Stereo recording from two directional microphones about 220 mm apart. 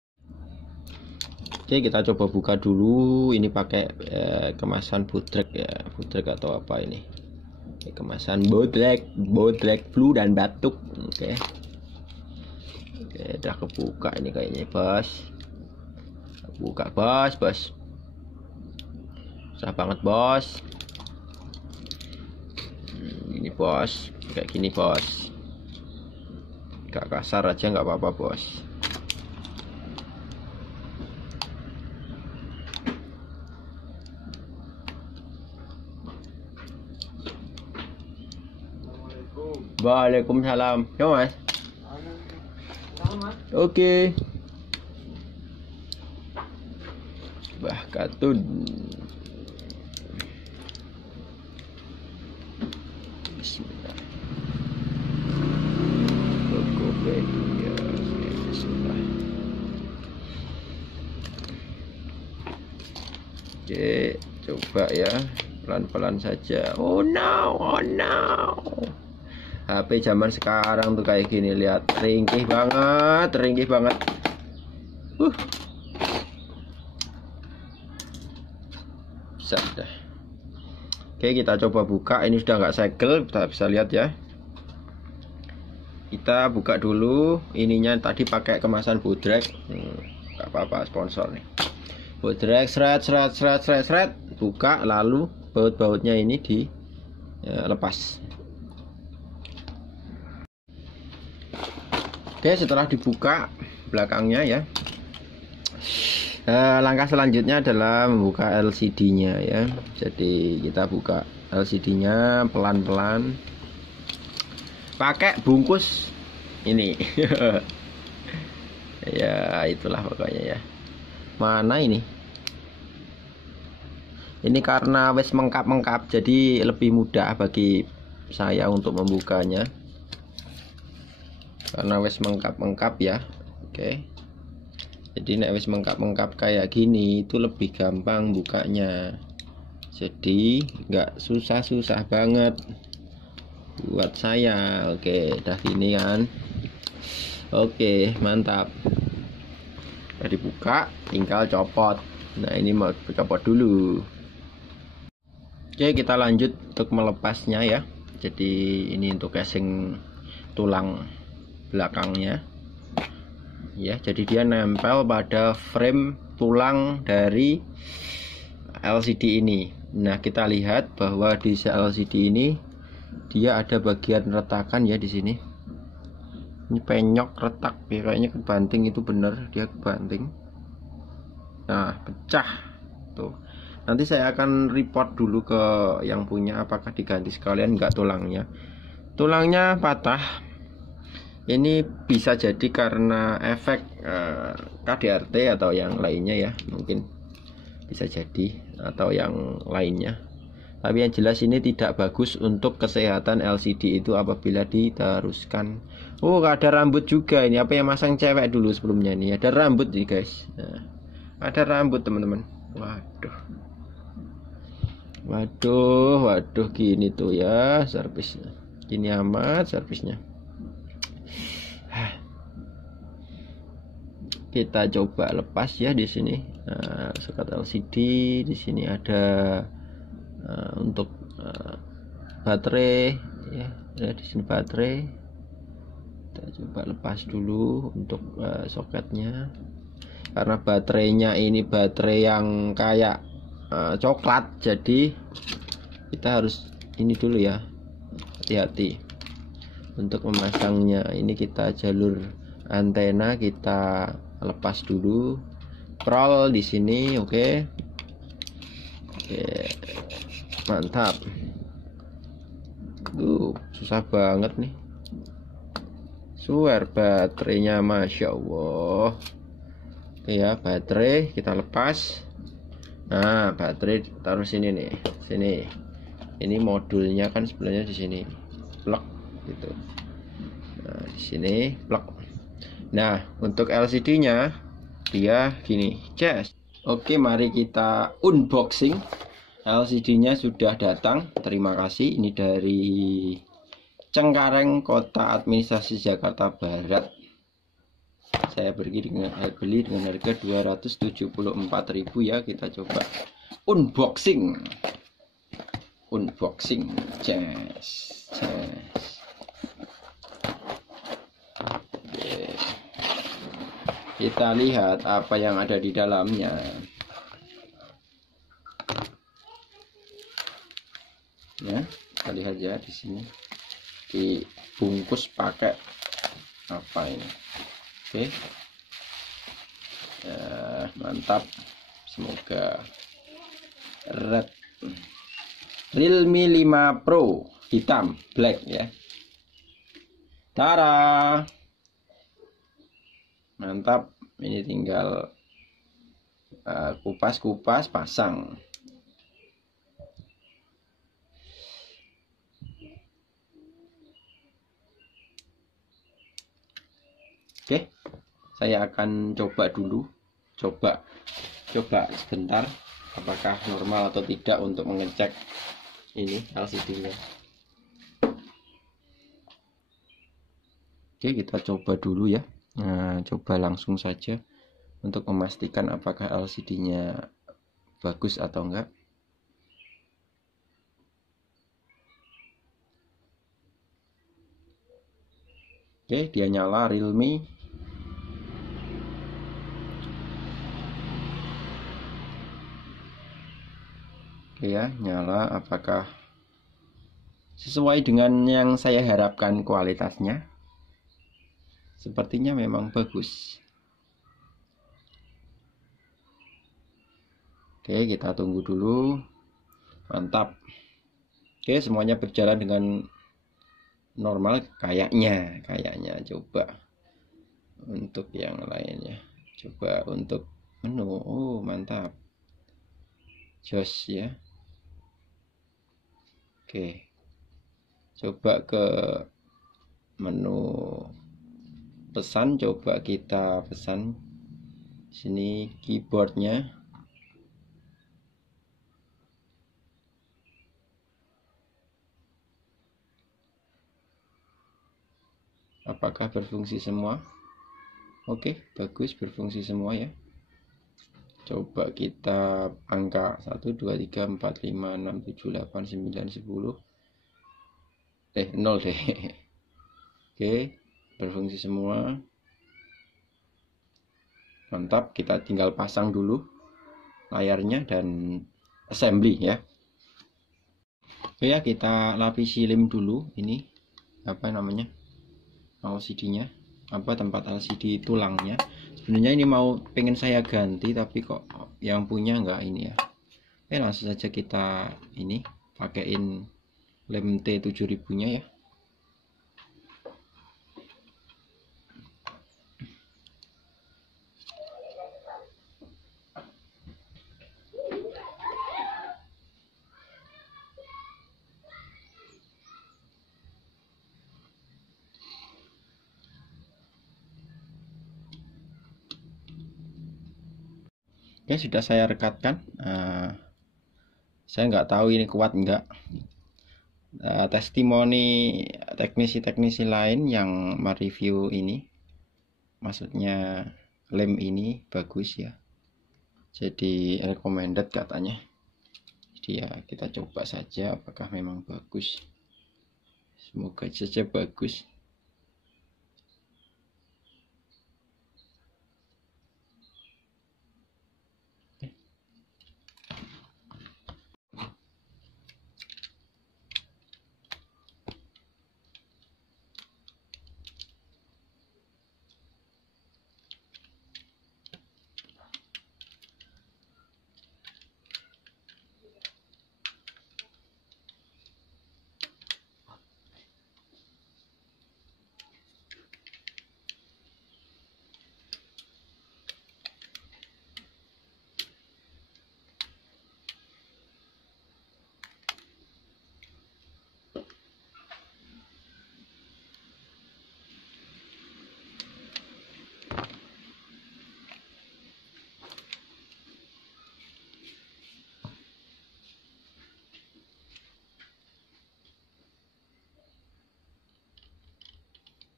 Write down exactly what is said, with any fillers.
Oke, kita coba buka dulu. Ini pakai eh, kemasan bootleg ya, bootleg atau apa ini? Oke, kemasan bootleg, bootleg flu dan batuk. Oke, oke, udah kebuka ini kayaknya bos. Buka bos, bos. Susah banget bos. Hmm, ini bos, kayak gini bos. Gak kasar aja nggak apa-apa bos. Waalaikumsalam. Ya mas. Oke. Bah katun. Bismillah. Tokopedia. Bismillah. Oke, coba ya, pelan-pelan saja. Oh no, oh no. H P zaman sekarang tuh kayak gini, lihat, ringkih banget, ringkih banget. Uh. Bisa dah. Oke, kita coba buka. Ini sudah nggak segel, kita bisa lihat ya. Kita buka dulu. Ininya tadi pakai kemasan bootleg. Hmm, nggak apa-apa, sponsor nih. Bootleg, seret, seret, seret, seret, seret. Buka, lalu baut-bautnya ini dilepas. Oke, setelah dibuka belakangnya ya, eh, langkah selanjutnya adalah membuka L C D-nya ya. Jadi kita buka L C D-nya pelan-pelan, pakai bungkus ini. Ya itulah pokoknya ya. Mana ini? Ini karena wes mengkap-mengkap, jadi lebih mudah bagi saya untuk membukanya. Karena wes mengkap-mengkap ya. Oke. Jadi nek wes mengkap-mengkap kayak gini itu lebih gampang bukanya. Jadi nggak susah-susah banget buat saya. Oke, udah gini kan. Oke, mantap. Udah dibuka, tinggal copot. Nah, ini mau copot dulu. Oke, kita lanjut untuk melepasnya ya. Jadi ini untuk casing tulang belakangnya ya, jadi dia nempel pada frame tulang dari L C D ini. Nah, kita lihat bahwa di L C D ini dia ada bagian retakan ya di sini. Ini penyok retak ya, kayaknya kebanting, itu bener dia kebanting. Nah, pecah tuh. Nanti saya akan report dulu ke yang punya apakah diganti sekalian enggak tulangnya. Tulangnya patah. Ini bisa jadi karena efek eh, K D R T atau yang lainnya ya, mungkin bisa jadi, atau yang lainnya. Tapi yang jelas ini tidak bagus untuk kesehatan L C D itu apabila diteruskan. Oh, ada rambut juga ini. Apa yang masang cewek dulu sebelumnya nih? Ada rambut nih guys. Nah, ada rambut teman-teman. Waduh, waduh, waduh, gini tuh ya servisnya. Gini amat servisnya. Kita coba lepas ya di sini. Nah, soket L C D di sini ada uh, untuk uh, baterai ya. Ada di sini baterai. Kita coba lepas dulu untuk uh, soketnya. Karena baterainya ini baterai yang kayak uh, coklat, jadi kita harus ini dulu ya. Hati-hati untuk memasangnya. Ini kita jalur antena kita lepas dulu, prol di sini. Oke, oke, mantap. Tuh, susah banget nih. Swear baterainya, masya Allah. Oke ya, baterai kita lepas. Nah, baterai taruh sini nih, sini. Ini modulnya kan sebenarnya di sini, plug gitu. Nah, di sini plug. Nah, untuk L C D-nya dia gini, yes. Oke, mari kita unboxing. L C D-nya sudah datang. Terima kasih. Ini dari Cengkareng, Kota Administrasi Jakarta Barat. Saya beli dengan beli dengan harga dua ratus tujuh puluh empat ribu ya. Kita coba unboxing. Unboxing. Yes. Yes. Okay. Kita lihat apa yang ada di dalamnya. Ya, kita lihat ya di sini. Dibungkus pakai apa ini? Oke, ya, mantap. Semoga red. Realme lima Pro hitam black ya. Tara, mantap. Ini tinggal kupas-kupas uh, pasang. Oke, saya akan coba dulu, coba, coba sebentar, apakah normal atau tidak untuk mengecek ini L C D-nya. Oke, kita coba dulu ya. Nah, coba langsung saja untuk memastikan apakah L C D-nya bagus atau enggak. Oke, dia nyala Realme. Oke ya, nyala. Apakah sesuai dengan yang saya harapkan kualitasnya? Sepertinya memang bagus. Oke, kita tunggu dulu. Mantap. Oke, semuanya berjalan dengan normal kayaknya, kayaknya. Coba untuk yang lainnya. Coba untuk menu. Oh, mantap. Jos ya. Oke. Coba ke menu pesan, coba kita pesan. Sini keyboardnya. Apakah berfungsi semua? Oke, bagus, berfungsi semua ya. Coba kita angka satu, dua, tiga, empat, lima, enam, tujuh, delapan, sembilan, sepuluh. Eh, nol deh. Oke, berfungsi semua. Mantap, kita tinggal pasang dulu layarnya dan assembly ya. Oke ya, kita lapisi lem dulu. Ini apa namanya? L C D-nya. Apa tempat L C D tulangnya. Sebenarnya ini mau pengen saya ganti, tapi kok yang punya enggak ini ya. Eh, langsung saja kita ini pakein lem T tujuh ribu nya ya. Oke, sudah saya rekatkan. Uh, saya nggak tahu ini kuat nggak. Uh, testimoni teknisi-teknisi lain yang mereview ini, maksudnya lem ini bagus ya. Jadi recommended katanya. Jadi ya kita coba saja apakah memang bagus. Semoga saja bagus.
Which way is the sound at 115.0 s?
Centre (ahead or behind).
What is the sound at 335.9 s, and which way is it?
Speech, 15° right (ahead or behind).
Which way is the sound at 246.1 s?
20° right (ahead or behind).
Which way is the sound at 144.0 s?
40° right (ahead or behind).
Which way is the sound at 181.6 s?
10° right (ahead or behind).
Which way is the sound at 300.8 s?
20° right (ahead or behind).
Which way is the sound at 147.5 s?
25° right (ahead or behind).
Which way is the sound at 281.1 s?
10° right (ahead or behind).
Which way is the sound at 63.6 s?
5° right (ahead or behind).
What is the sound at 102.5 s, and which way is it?
Speech, 25° right (ahead or behind).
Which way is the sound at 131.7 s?
15° right (ahead or behind).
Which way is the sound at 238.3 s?
10° right (ahead or behind).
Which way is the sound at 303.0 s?
30° right (ahead or behind).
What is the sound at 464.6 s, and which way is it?
Speech, 25° right (ahead or behind).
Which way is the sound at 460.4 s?
25° right (ahead or behind).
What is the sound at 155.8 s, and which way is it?
Speech, 5° right (ahead or behind).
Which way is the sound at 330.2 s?
20° right (ahead or behind).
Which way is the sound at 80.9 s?
10° right (ahead or behind).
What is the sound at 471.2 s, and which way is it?
Speech, 25° right (ahead or behind).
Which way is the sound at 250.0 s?
20° right (ahead or behind).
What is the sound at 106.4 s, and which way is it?
Speech, 15° right (ahead or behind).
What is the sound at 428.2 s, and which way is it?
Speech, 30° right (ahead or behind).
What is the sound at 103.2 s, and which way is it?
Speech, 5° right (ahead or behind).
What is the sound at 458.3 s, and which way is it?
Speech, 25° right (ahead or behind).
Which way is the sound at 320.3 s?
25° right (ahead or behind).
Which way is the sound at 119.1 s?
5° right (ahead or behind).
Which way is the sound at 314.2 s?
25° right (ahead or behind).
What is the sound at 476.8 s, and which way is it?
Speech, 20° right (ahead or behind).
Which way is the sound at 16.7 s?
10° right (ahead or behind).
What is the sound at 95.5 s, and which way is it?
Speech, 15° right (ahead or behind).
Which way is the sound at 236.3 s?
15° right (ahead or behind).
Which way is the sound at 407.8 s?
15° right (ahead or behind).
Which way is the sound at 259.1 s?
15° right (ahead or behind).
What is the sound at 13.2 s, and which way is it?
Speech, 10° right (ahead or behind).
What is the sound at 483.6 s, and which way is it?
Speech, 35° right (ahead or behind).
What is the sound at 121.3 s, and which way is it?
Speech, 15° right (ahead or behind).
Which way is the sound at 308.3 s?
15° right (ahead or behind).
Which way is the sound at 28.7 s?
10° left (ahead or behind).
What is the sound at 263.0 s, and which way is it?
Typing, 15° right (ahead or behind).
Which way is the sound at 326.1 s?
20° right (ahead or behind).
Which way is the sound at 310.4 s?
20° right (ahead or behind).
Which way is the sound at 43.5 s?
15° right (ahead or behind).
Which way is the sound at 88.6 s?
20° right (ahead or behind).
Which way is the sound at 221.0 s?
10° right (ahead or behind).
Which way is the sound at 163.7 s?
5° right (ahead or behind).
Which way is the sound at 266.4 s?
10° right (ahead or behind).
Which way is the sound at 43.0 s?
Centre (ahead or behind).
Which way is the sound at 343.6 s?
20° right (ahead or behind).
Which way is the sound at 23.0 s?
Centre (ahead or behind).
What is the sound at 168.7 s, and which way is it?
Speech, centre (ahead or behind).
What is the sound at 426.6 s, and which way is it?
Speech, 30° right (ahead or behind).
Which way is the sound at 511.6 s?
35° right (ahead or behind).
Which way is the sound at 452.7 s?
25° right (ahead or behind).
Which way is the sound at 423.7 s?
25° right (ahead or behind).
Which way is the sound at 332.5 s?
25° right (ahead or behind).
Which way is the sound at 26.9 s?
10° right (ahead or behind).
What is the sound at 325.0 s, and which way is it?
Speech, 20° right (ahead or behind).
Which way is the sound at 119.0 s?
5° right (ahead or behind).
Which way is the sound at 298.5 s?
25° right (ahead or behind).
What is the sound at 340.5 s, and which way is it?
Speech, 25° right (ahead or behind).